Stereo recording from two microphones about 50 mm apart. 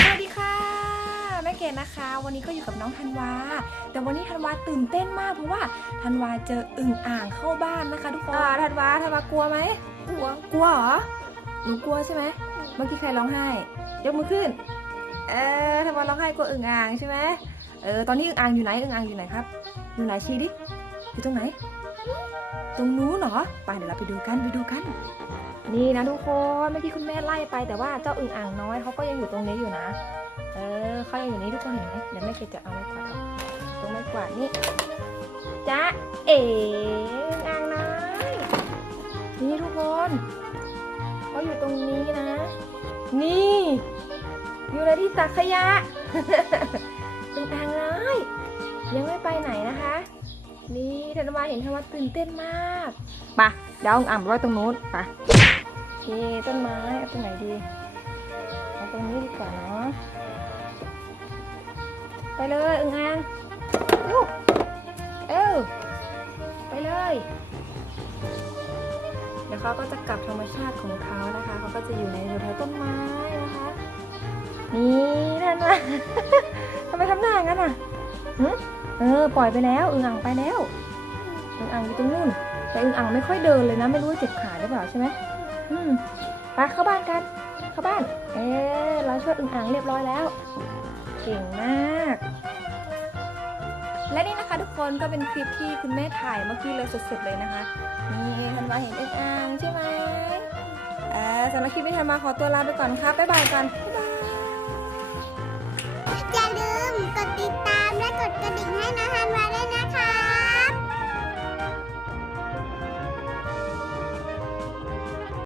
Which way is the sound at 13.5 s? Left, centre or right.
Right.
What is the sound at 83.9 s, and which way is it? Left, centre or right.
Speech, centre.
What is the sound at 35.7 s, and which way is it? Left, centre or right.
A child's voice, left.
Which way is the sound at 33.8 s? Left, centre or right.
Centre.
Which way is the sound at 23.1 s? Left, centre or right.
Right.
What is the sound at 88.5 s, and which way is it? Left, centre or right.
Speech, left.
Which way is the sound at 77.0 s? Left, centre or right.
Right.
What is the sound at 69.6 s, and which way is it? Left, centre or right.
Speech, right.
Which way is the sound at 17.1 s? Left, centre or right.
Right.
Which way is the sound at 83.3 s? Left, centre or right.
Right.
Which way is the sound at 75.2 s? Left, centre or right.
Right.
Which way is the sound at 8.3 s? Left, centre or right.
Right.